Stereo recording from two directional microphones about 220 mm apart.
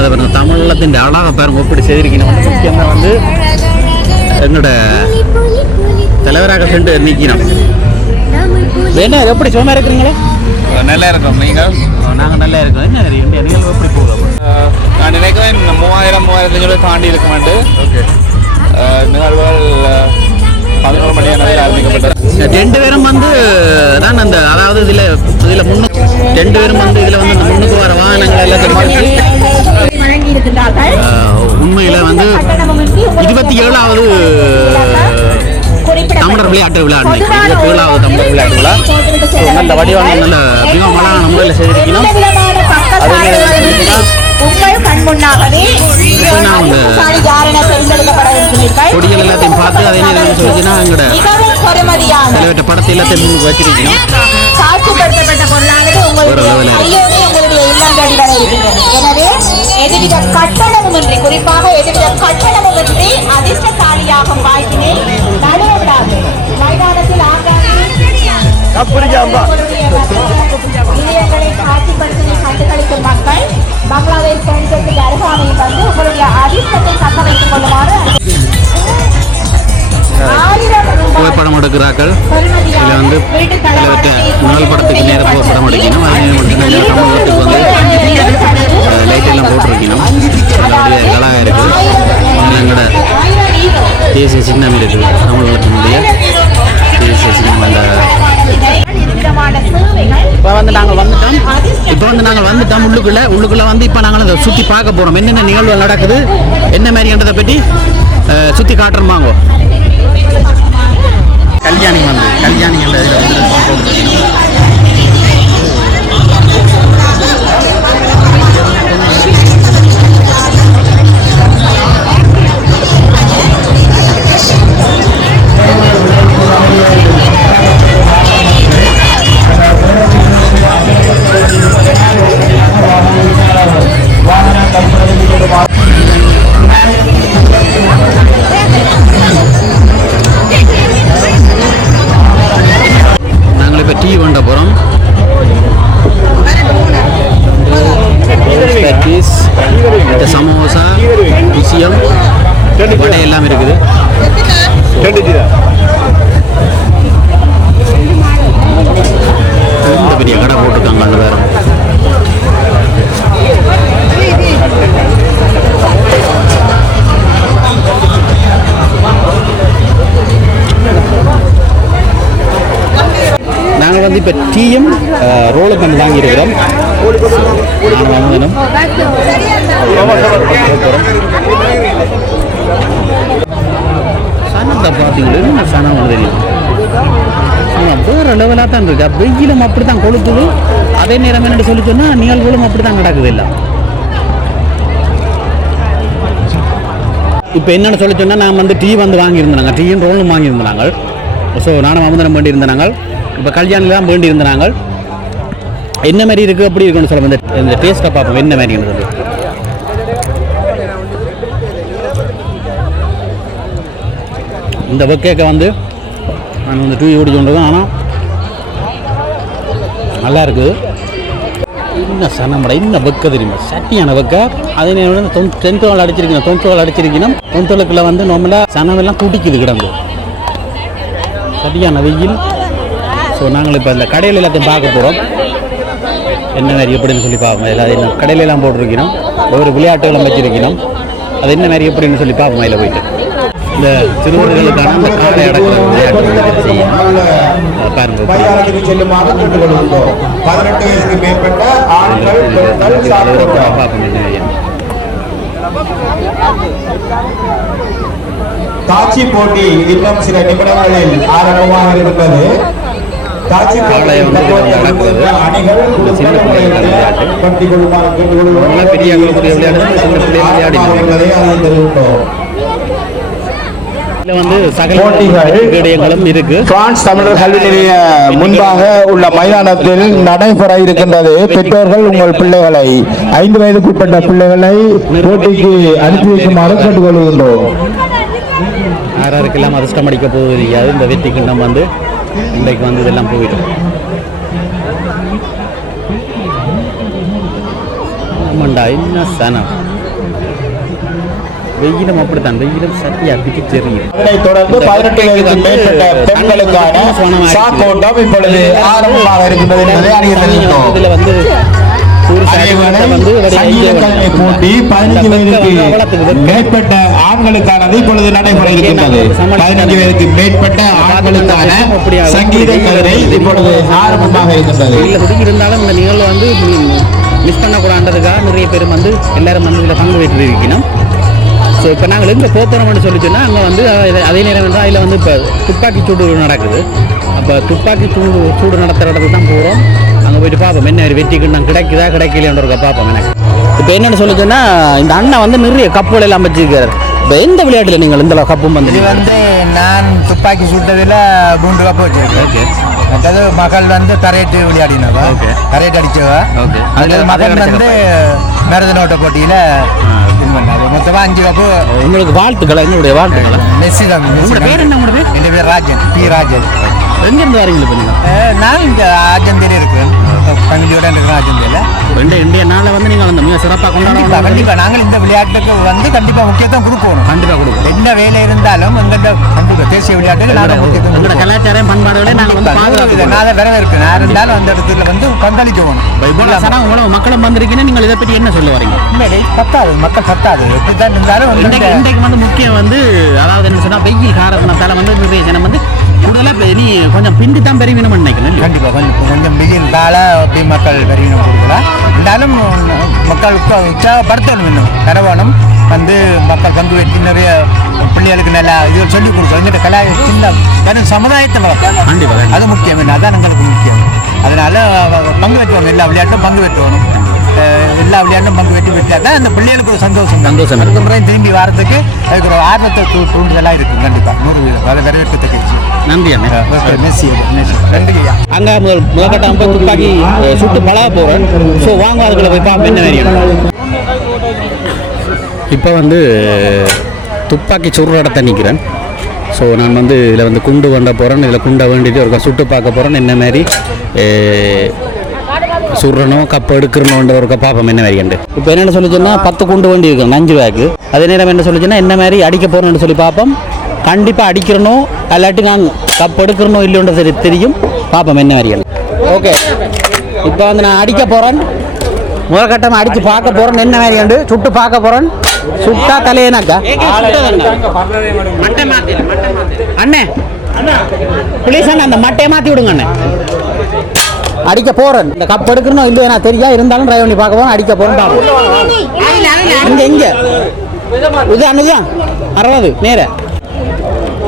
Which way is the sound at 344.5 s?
5° left (ahead or behind).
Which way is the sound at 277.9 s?
15° left (ahead or behind).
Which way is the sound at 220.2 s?
30° right (ahead or behind).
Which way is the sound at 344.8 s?
15° left (ahead or behind).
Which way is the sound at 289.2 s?
40° right (ahead or behind).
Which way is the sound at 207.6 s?
30° right (ahead or behind).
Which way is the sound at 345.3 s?
Centre (ahead or behind).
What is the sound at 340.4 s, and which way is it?
Speech, 40° right (ahead or behind).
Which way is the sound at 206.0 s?
30° right (ahead or behind).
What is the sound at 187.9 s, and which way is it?
Speech, 45° right (ahead or behind).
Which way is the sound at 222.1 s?
20° right (ahead or behind).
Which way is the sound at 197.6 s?
35° right (ahead or behind).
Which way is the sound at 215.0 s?
35° right (ahead or behind).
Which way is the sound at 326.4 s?
20° right (ahead or behind).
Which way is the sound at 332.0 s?
40° right (ahead or behind).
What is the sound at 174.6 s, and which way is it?
Speech, 35° right (ahead or behind).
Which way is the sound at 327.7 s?
45° right (ahead or behind).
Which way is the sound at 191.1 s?
45° right (ahead or behind).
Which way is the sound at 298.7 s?
40° right (ahead or behind).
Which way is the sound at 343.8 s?
25° left (ahead or behind).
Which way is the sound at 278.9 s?
5° left (ahead or behind).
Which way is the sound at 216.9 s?
40° right (ahead or behind).